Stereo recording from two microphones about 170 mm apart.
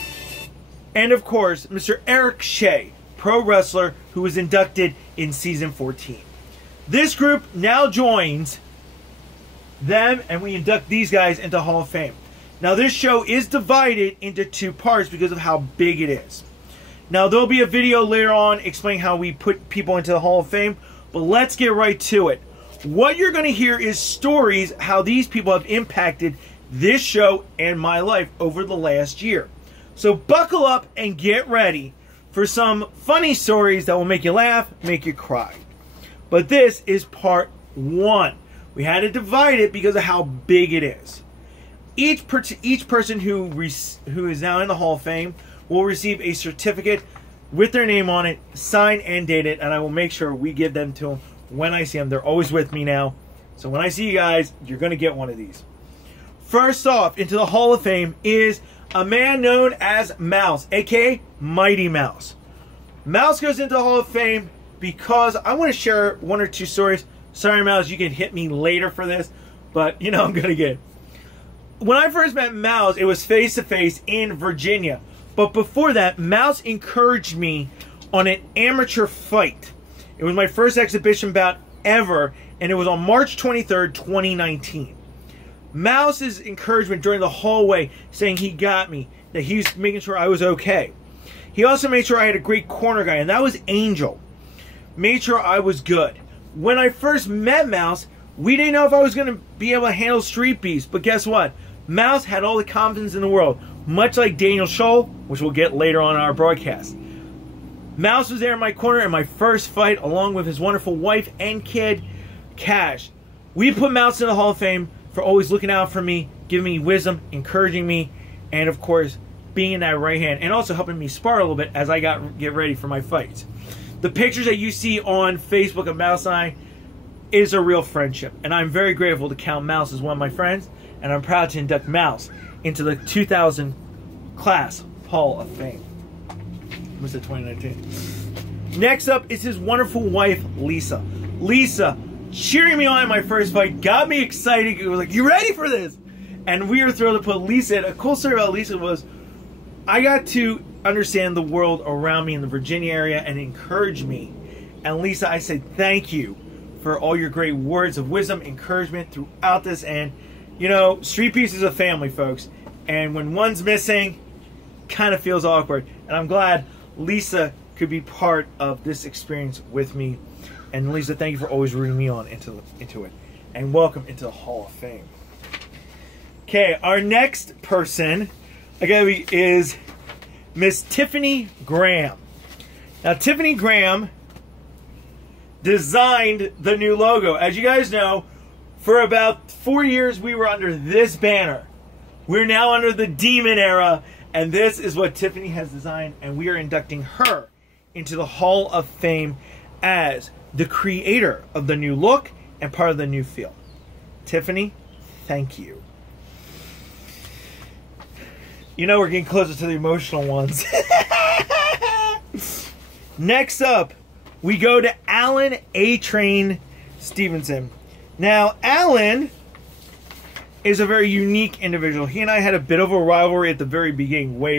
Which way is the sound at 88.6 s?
5° right (ahead or behind).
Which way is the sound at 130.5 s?
Centre (ahead or behind).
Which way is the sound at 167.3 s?
Centre (ahead or behind).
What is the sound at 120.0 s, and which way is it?
Speech, 5° right (ahead or behind).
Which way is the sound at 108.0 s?
5° right (ahead or behind).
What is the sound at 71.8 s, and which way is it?
Speech, 5° right (ahead or behind).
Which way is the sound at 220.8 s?
5° right (ahead or behind).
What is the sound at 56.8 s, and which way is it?
Speech, 5° right (ahead or behind).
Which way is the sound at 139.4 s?
30° left (ahead or behind).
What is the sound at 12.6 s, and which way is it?
Speech, centre (ahead or behind).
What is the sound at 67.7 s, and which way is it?
Speech, 5° right (ahead or behind).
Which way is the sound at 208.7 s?
5° right (ahead or behind).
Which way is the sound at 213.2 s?
Centre (ahead or behind).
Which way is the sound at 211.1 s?
Centre (ahead or behind).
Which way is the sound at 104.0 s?
5° right (ahead or behind).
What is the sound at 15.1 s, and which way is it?
A man's voice, 40° left (ahead or behind).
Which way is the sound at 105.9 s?
45° left (ahead or behind).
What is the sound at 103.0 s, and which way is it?
Speech, 35° left (ahead or behind).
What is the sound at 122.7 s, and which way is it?
Speech, centre (ahead or behind).